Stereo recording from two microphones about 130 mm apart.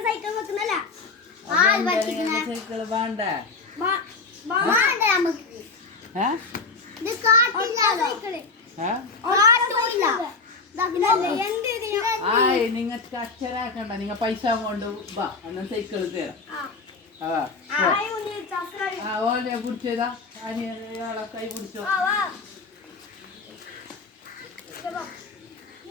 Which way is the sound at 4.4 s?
15° right (ahead or behind).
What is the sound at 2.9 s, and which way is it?
Speech, 45° right (ahead or behind).